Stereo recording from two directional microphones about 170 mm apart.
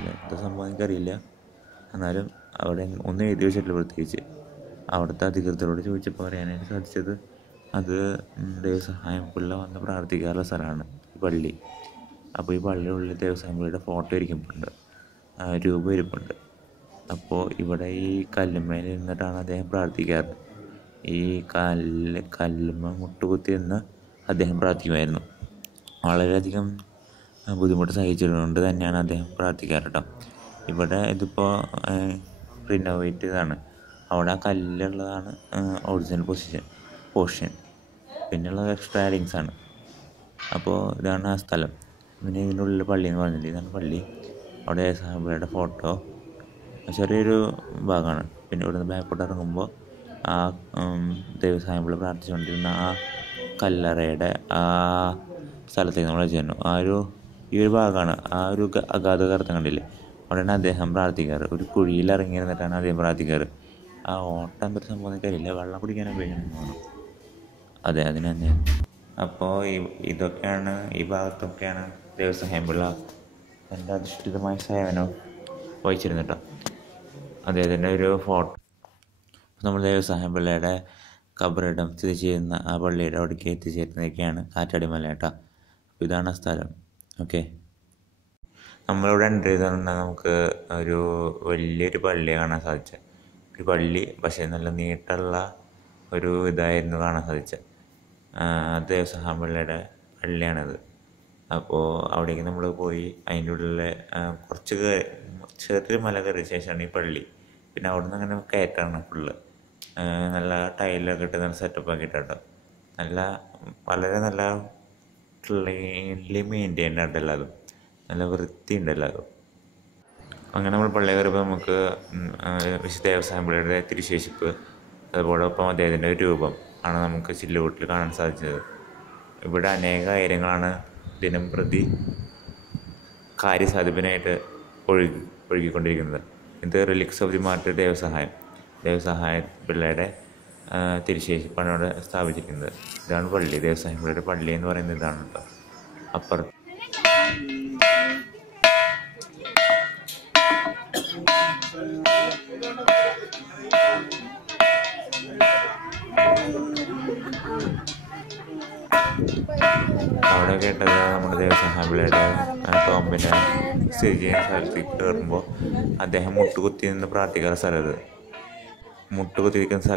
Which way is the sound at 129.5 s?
30° right (ahead or behind).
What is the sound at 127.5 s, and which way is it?
Speech, 25° right (ahead or behind).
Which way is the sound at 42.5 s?
15° right (ahead or behind).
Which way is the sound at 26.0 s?
40° right (ahead or behind).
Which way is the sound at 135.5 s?
30° right (ahead or behind).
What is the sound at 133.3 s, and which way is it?
Speech, 40° right (ahead or behind).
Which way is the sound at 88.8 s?
25° right (ahead or behind).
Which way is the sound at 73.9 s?
5° right (ahead or behind).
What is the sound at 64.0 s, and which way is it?
Speech, 15° right (ahead or behind).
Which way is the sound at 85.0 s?
30° right (ahead or behind).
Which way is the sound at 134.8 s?
45° right (ahead or behind).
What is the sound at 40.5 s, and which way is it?
Speech, 15° right (ahead or behind).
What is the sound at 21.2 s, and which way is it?
Speech, 15° right (ahead or behind).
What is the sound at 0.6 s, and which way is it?
Speech, 20° right (ahead or behind).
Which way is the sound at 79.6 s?
30° right (ahead or behind).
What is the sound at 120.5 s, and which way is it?
Speech, 30° right (ahead or behind).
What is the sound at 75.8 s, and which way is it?
Speech, 20° right (ahead or behind).